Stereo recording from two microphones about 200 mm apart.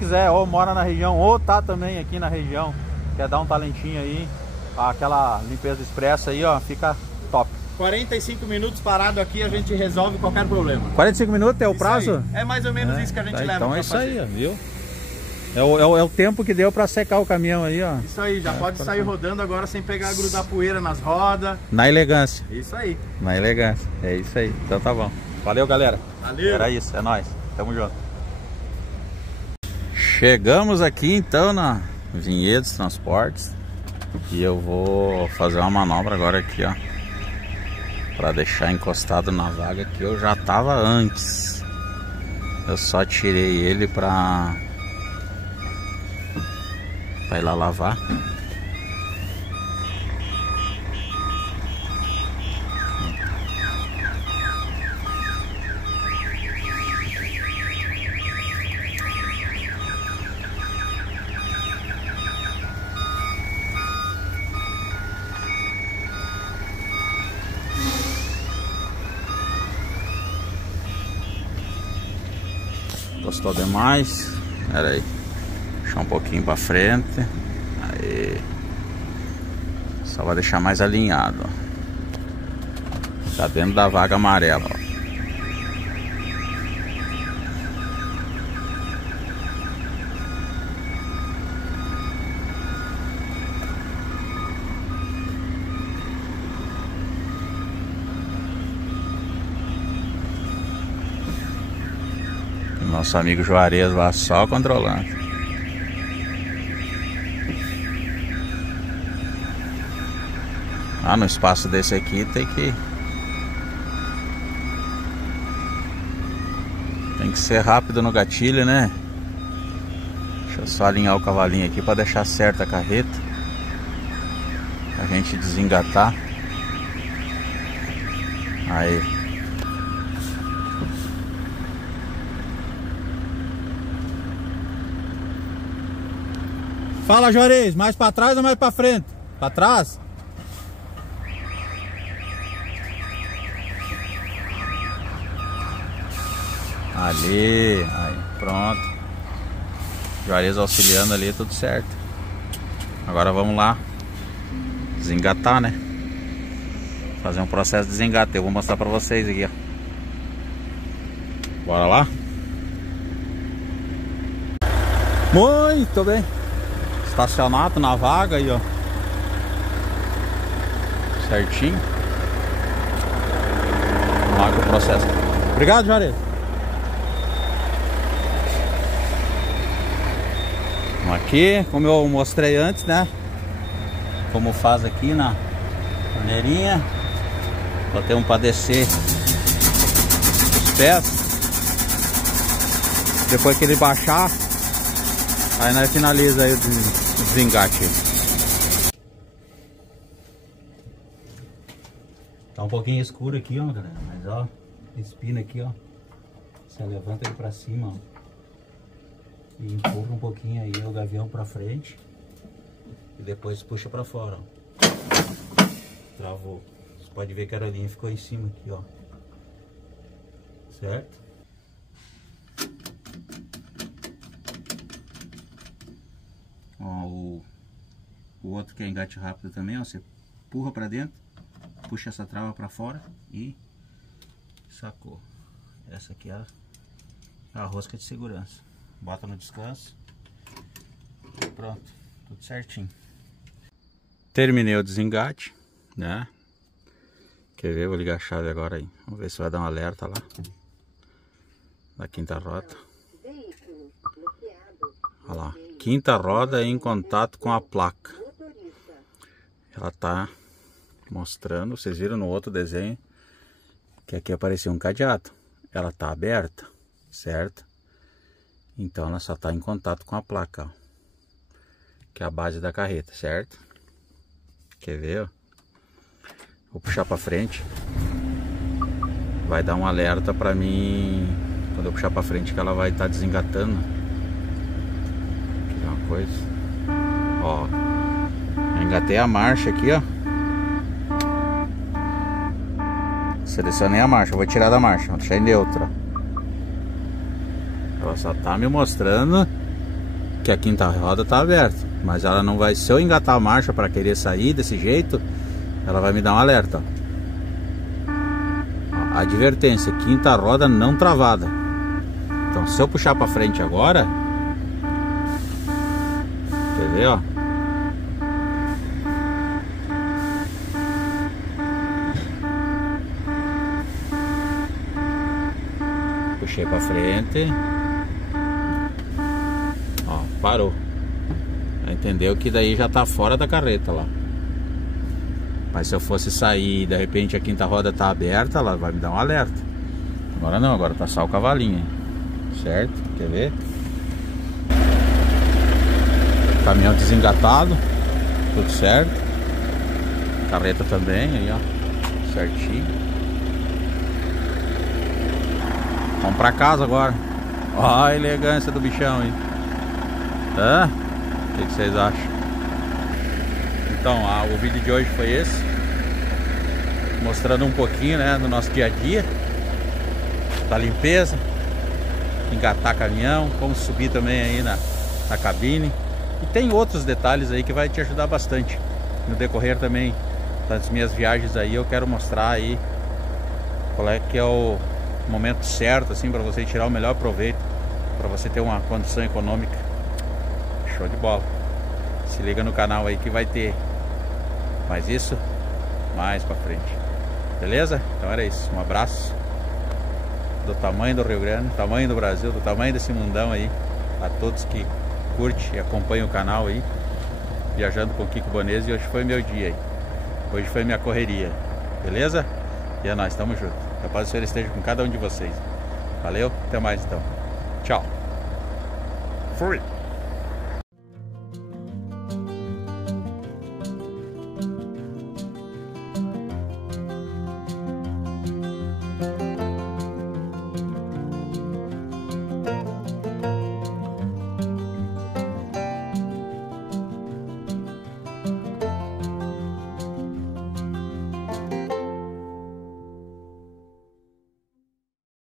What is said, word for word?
quiser, ou mora na região, ou tá também aqui na região, quer dar um talentinho aí, aquela limpeza expressa aí, ó, fica top. quarenta e cinco minutos parado aqui, a gente resolve qualquer problema. quarenta e cinco minutos é o isso prazo? Aí. É mais ou menos é, isso que a gente tá, leva. Então é isso fazer. Aí, viu? É o, é, o, é o tempo que deu pra secar o caminhão aí, ó. Isso aí, já é, pode sair rodando agora sem pegar, grudar poeira nas rodas. Na elegância. Isso aí. Na elegância, é isso aí. Então tá bom. Valeu, galera. Valeu. Era isso, é nóis. Tamo junto. Chegamos aqui então na Vinhedos Transportes. E eu vou fazer uma manobra agora aqui, ó, pra deixar encostado na vaga que eu já tava antes. Eu só tirei ele pra... Pra ir lá lavar. Gostou demais? Pera aí. Deixar um pouquinho pra frente. Aí. Só vai deixar mais alinhado. Tá dentro da vaga amarela. Ó. Nosso amigo Juarez lá só controlando. Ah, no espaço desse aqui tem que Tem que ser rápido no gatilho, né? Deixa eu só alinhar o cavalinho aqui para deixar certa a carreta, a gente desengatar. Aí. Fala, Juarez, mais para trás ou mais para frente? Para trás? Ali, aí, pronto. Juarez auxiliando ali, tudo certo. Agora vamos lá desengatar, né? Fazer um processo de desengate. Eu vou mostrar pra vocês aqui, ó. Bora lá? Muito bem. Estacionado na vaga aí, ó. Certinho. Vamos lá com o processo. Obrigado, Juarez. Aqui, como eu mostrei antes, né? Como faz aqui na torneirinha. Botei um para descer os pés. Depois que ele baixar, aí nós finaliza aí o desengate. Tá um pouquinho escuro aqui, ó, galera. Mas ó, espina aqui, ó. Você levanta ele para cima, ó. E empurra um pouquinho aí o gavião pra frente. E depois puxa pra fora, ó. Travou. Você pode ver que a aerolinha ficou em cima aqui, ó. Certo? Ó, o, o outro que é engate rápido também, ó. Você empurra pra dentro, puxa essa trava pra fora e Sacou? Essa aqui é a, a rosca de segurança. Bota no descanso. Pronto, tudo certinho. Terminei o desengate, né? Quer ver? Vou ligar a chave agora aí. Vamos ver se vai dar um alerta lá da quinta roda. Olha lá, quinta roda em contato com a placa. Ela tá mostrando, vocês viram no outro desenho que aqui apareceu um cadeado. Ela tá aberta, certo? Então ela só tá em contato com a placa, ó, que é a base da carreta, certo? Quer ver? Ó? Vou puxar para frente. Vai dar um alerta para mim quando eu puxar para frente que ela vai estar tá desengatando. Quer ver uma coisa? Ó, engatei a marcha aqui, ó. Selecionei a marcha, vou tirar da marcha, vou deixar em neutra. Ela só tá me mostrando que a quinta roda tá aberta, mas ela não vai, se eu engatar a marcha para querer sair desse jeito, ela vai me dar um alerta. Ó, advertência, quinta roda não travada. Então se eu puxar para frente agora, quer ver, ó? Puxei para frente. Ó, parou. Entendeu que daí já tá fora da carreta lá. Mas se eu fosse sair, de repente a quinta roda tá aberta, ela vai me dar um alerta. Agora não, agora tá só o cavalinho, certo? Quer ver? Caminhão desengatado, tudo certo. Carreta também, aí ó, certinho. Vamos pra casa agora. Ó a elegância do bichão, hein? Hã? O que, que vocês acham? Então, ah, o vídeo de hoje foi esse, mostrando um pouquinho, né, do nosso dia a dia, da limpeza, engatar caminhão, como subir também aí na, na cabine. E tem outros detalhes aí que vai te ajudar bastante no decorrer também das minhas viagens aí. Eu quero mostrar aí qual é que é o momento certo assim para você tirar o melhor proveito, para você ter uma condição econômica. Show de bola. Se liga no canal aí que vai ter mais isso mais pra frente. Beleza? Então era isso. Um abraço do tamanho do Rio Grande, do tamanho do Brasil, do tamanho desse mundão aí, a todos que curtem e acompanham o canal aí, viajando com o Kiko Bonese. E hoje foi meu dia aí. Hoje foi minha correria. Beleza? E é nóis, tamo junto. Que a paz do Senhor esteja com cada um de vocês. Valeu, até mais então. Tchau. Fui.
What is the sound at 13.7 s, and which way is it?
Speech, 20° left (ahead or behind).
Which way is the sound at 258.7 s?
Centre (ahead or behind).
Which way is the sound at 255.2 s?
Centre (ahead or behind).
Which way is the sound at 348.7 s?
30° left (ahead or behind).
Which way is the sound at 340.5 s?
25° left (ahead or behind).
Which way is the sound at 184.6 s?
15° left (ahead or behind).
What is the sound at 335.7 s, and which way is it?
Speech, 20° left (ahead or behind).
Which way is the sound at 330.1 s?
30° left (ahead or behind).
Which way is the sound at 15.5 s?
35° left (ahead or behind).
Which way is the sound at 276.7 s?
Centre (ahead or behind).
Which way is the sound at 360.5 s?
10° left (ahead or behind).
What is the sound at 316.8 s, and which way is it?
Vehicle, 25° left (ahead or behind).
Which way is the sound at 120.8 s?
15° left (ahead or behind).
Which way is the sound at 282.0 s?
Centre (ahead or behind).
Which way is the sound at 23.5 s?
15° left (ahead or behind).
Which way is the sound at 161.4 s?
35° left (ahead or behind).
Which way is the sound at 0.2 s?
10° right (ahead or behind).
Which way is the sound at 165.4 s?
20° left (ahead or behind).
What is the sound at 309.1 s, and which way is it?
Speech, 20° left (ahead or behind).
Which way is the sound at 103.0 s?
10° left (ahead or behind).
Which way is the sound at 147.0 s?
20° left (ahead or behind).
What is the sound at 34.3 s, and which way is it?
Speech, 15° left (ahead or behind).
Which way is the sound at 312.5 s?
15° left (ahead or behind).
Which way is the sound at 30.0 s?
20° left (ahead or behind).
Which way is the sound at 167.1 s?
10° left (ahead or behind).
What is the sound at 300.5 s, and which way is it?
Speech, 20° left (ahead or behind).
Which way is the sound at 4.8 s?
5° right (ahead or behind).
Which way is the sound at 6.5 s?
10° right (ahead or behind).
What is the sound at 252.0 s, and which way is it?
Speech, centre (ahead or behind).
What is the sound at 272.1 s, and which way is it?
Speech, 10° left (ahead or behind).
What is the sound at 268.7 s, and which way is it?
Speech, 15° left (ahead or behind).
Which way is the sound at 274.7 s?
5° right (ahead or behind).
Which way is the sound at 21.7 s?
20° left (ahead or behind).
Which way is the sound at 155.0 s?
5° left (ahead or behind).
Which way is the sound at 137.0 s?
45° left (ahead or behind).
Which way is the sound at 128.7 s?
20° left (ahead or behind).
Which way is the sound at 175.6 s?
15° left (ahead or behind).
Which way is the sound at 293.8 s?
15° left (ahead or behind).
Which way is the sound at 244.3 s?
Centre (ahead or behind).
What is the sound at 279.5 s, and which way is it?
Speech, centre (ahead or behind).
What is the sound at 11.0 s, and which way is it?
Speech, 15° right (ahead or behind).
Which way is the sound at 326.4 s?
35° left (ahead or behind).